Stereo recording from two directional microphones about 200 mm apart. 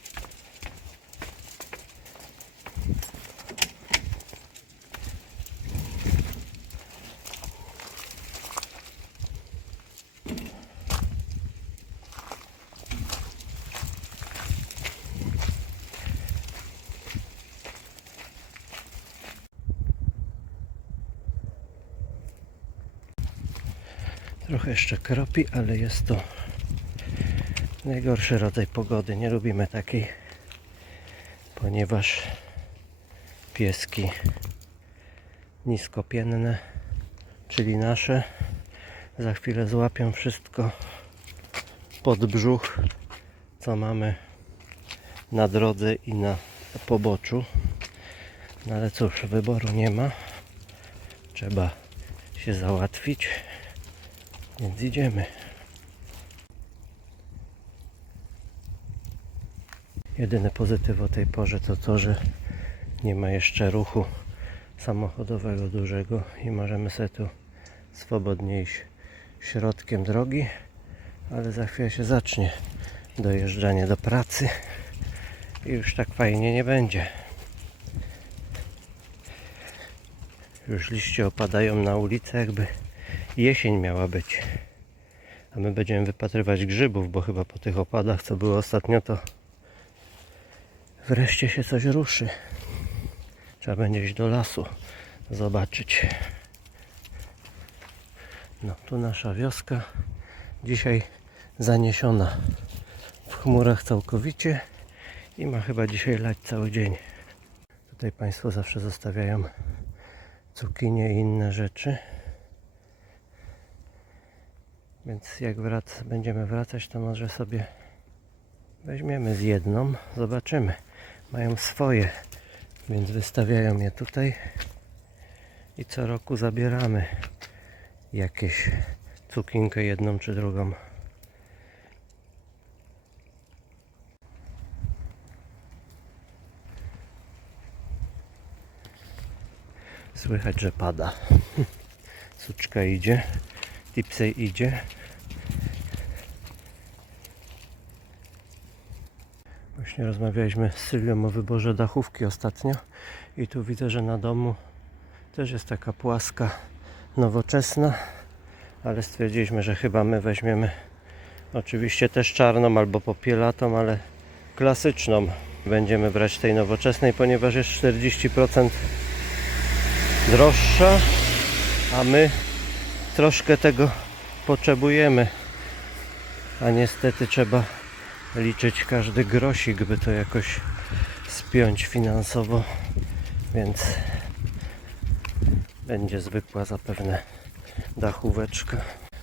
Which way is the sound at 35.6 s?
5° right (ahead or behind).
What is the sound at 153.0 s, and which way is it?
Speech, 5° right (ahead or behind).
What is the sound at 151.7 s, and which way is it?
Speech, 15° right (ahead or behind).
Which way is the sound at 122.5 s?
30° right (ahead or behind).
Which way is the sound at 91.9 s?
25° right (ahead or behind).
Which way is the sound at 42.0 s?
20° right (ahead or behind).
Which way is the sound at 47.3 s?
Centre (ahead or behind).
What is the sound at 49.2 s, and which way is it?
Speech, centre (ahead or behind).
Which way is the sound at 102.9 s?
25° right (ahead or behind).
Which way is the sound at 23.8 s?
Centre (ahead or behind).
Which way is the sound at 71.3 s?
10° right (ahead or behind).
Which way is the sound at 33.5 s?
Centre (ahead or behind).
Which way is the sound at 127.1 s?
Centre (ahead or behind).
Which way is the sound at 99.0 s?
10° right (ahead or behind).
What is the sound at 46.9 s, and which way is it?
Speech, 5° right (ahead or behind).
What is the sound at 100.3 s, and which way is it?
Speech, 20° right (ahead or behind).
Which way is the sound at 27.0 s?
5° right (ahead or behind).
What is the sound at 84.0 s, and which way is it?
Speech, 15° left (ahead or behind).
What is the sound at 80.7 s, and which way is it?
Speech, 10° right (ahead or behind).